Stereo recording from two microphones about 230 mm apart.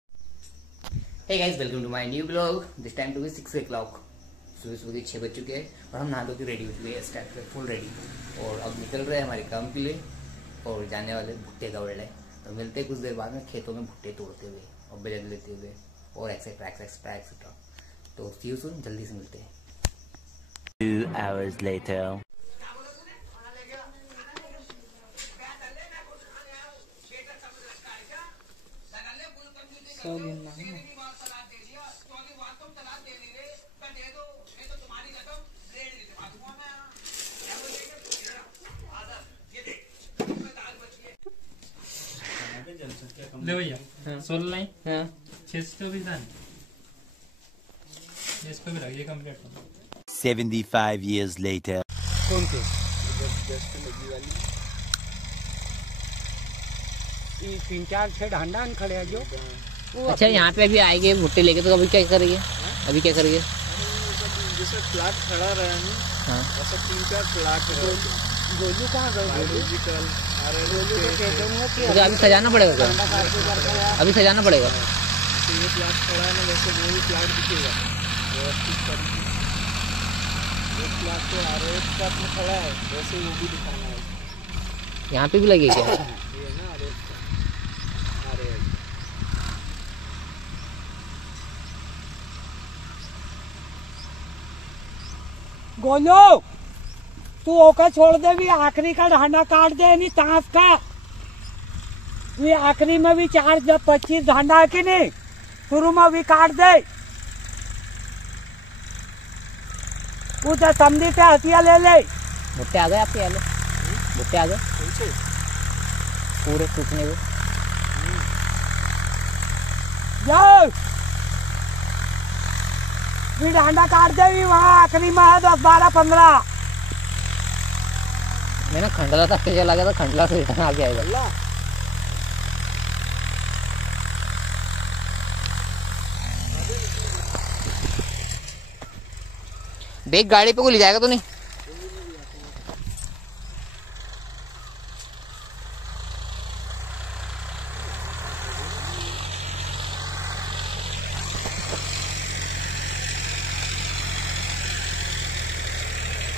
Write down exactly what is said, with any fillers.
Hey guys, welcome to my new vlog. This time to be six o'clock. सुबह सुबह के छः बज चुके हैं और हम नहा धो के रेडी हो चुके हैं, स्टार्ट कर फुल रेडी और अब निकल रहे हैं हमारे काम के लिए और जाने वाले भुट्टे दौड़ने। तो मिलते हैं कुछ देर बाद में खेतों में भुट्टे तोड़ते हुए और बेलन लेते हुए और एक्सेट्रा एक्सेट्रा एक्सेट्रा। तो सी यू सून, जल्दी से मिलते हैं। Two hours later. So ले भैया सोलह लाइन छह सौ चौबीस दान इसको भी रखिए कंप्लीट। seventy-five years later. कौन सी जस्ट लगी वाली ये तीन चार छह ढांडा खड़े हैं जो। अच्छा यहाँ पे अभी आएंगे भुट्टे लेके, तो अभी क्या करेंगे? अभी क्या करेंगे? जैसे प्लाट खड़ा रहा है हाँ ऐसा तीन चार प्लाट रहे। गोलू कहाँ गए? गोलू कल तो अभी सजाना पड़ेगा क्या? अभी सजाना पड़ेगा। तो ये प्लाट खड़ा है ना, वैसे वो भी प्लाट दिखेगा एक प्लाट तो आ रहा है में खड़ा है, वैसे वो भी दिखाना है। यहाँ पे भी लगे क्या? ये ना अरे गोलू तू ओका छोड़ दे, भी आखिरी का ढांडा काट दे नहीं ताश का। ये आखिरी में भी चार जब पच्चीस ढांडा है कि नहीं, शुरू में भी काट दे। उधर समझी से हथिया ले ले। भुट्टे आ गए आपके? आले भुट्टे आ गए पूरे टूटने को। जाओ भी ढांडा काट दे, भी वहाँ आखिरी में है दस बारह पंद्रह। मैंने खंडला तक के चला गया था, खंडला से रिटर्न आ गया। देख गाड़ी पे को ले जाएगा तो नहीं?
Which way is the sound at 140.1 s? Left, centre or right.
Centre.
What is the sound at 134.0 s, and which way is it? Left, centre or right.
Vehicle, left.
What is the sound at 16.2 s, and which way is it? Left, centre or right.
Speech, centre.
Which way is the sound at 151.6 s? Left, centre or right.
Left.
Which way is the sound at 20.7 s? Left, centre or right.
Centre.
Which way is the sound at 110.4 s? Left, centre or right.
Centre.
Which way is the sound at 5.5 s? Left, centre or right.
Centre.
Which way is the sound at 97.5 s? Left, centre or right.
Right.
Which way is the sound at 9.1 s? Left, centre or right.
Centre.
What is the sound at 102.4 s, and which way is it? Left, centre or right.
Speech, right.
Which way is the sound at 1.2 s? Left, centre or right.
Centre.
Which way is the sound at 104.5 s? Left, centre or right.
Centre.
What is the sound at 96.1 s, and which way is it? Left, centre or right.
Speech, right.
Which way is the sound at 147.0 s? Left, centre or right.
Centre.